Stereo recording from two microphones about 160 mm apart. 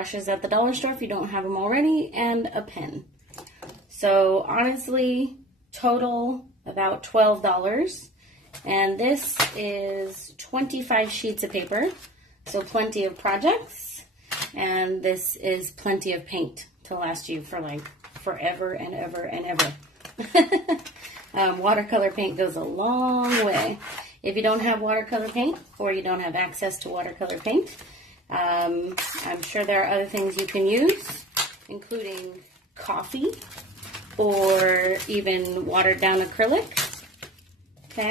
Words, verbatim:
brushes at the dollar store if you don't have them already, and a pen. So honestly, total about twelve dollars. And this is twenty-five sheets of paper, so plenty of projects. And this is plenty of paint to last you for like forever and ever and ever. um, watercolor paint goes a long way. If you don't have watercolor paint or you don't have access to watercolor paint, um, I'm sure there are other things you can use, including coffee or even watered down acrylic.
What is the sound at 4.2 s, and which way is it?
A woman's voice, 55° right (ahead or behind).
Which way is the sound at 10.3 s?
50° right (ahead or behind).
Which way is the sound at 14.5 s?
50° right (ahead or behind).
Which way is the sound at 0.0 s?
50° right (ahead or behind).